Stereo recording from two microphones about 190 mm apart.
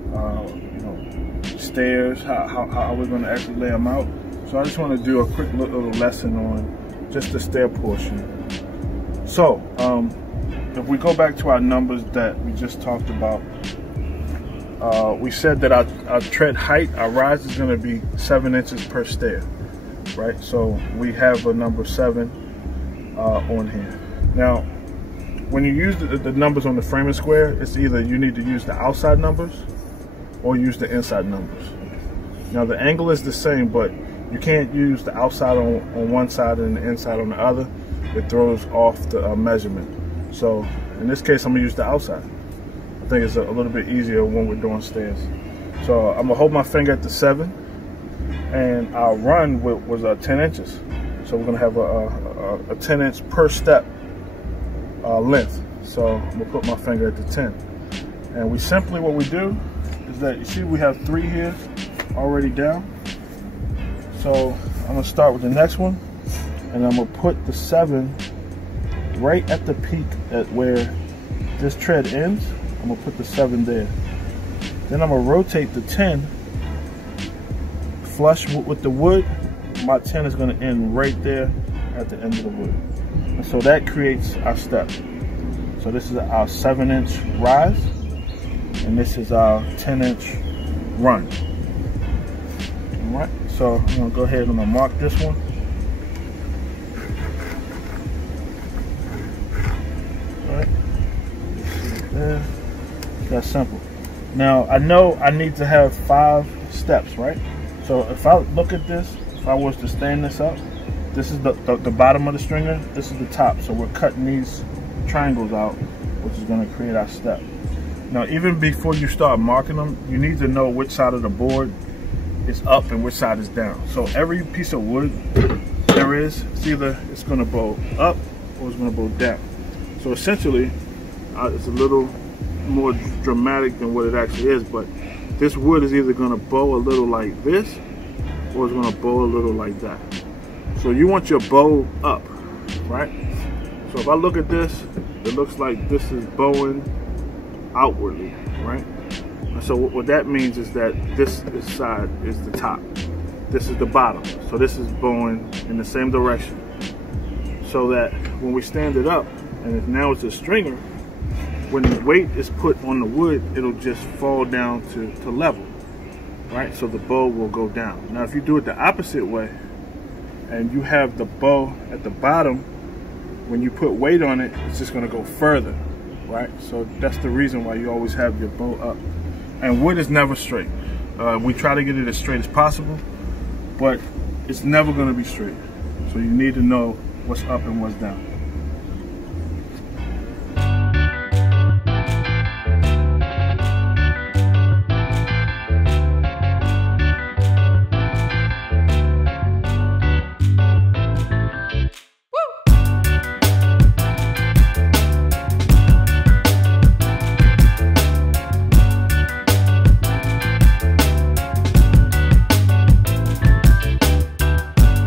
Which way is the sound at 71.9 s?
5° right (ahead or behind).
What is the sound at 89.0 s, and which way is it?
Speech, 15° right (ahead or behind).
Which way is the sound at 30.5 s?
15° right (ahead or behind).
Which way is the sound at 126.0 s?
Centre (ahead or behind).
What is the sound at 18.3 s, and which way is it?
Speech, 10° right (ahead or behind).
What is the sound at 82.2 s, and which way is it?
Speech, centre (ahead or behind).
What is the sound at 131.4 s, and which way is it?
Speech, centre (ahead or behind).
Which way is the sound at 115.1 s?
5° left (ahead or behind).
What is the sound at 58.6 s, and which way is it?
Speech, 15° right (ahead or behind).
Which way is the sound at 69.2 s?
5° right (ahead or behind).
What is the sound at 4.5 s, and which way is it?
Speech, 10° right (ahead or behind).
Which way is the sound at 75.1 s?
5° right (ahead or behind).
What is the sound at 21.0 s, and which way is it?
Speech, centre (ahead or behind).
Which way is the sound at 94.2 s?
15° right (ahead or behind).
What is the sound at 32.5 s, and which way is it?
Speech, 15° right (ahead or behind).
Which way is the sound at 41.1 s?
15° right (ahead or behind).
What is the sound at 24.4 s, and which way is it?
Speech, 10° right (ahead or behind).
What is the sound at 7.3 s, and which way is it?
Speech, 15° right (ahead or behind).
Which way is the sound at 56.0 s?
20° right (ahead or behind).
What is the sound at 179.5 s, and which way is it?
A man's voice, centre (ahead or behind).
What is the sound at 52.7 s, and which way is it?
Speech, 15° right (ahead or behind).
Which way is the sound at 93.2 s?
Centre (ahead or behind).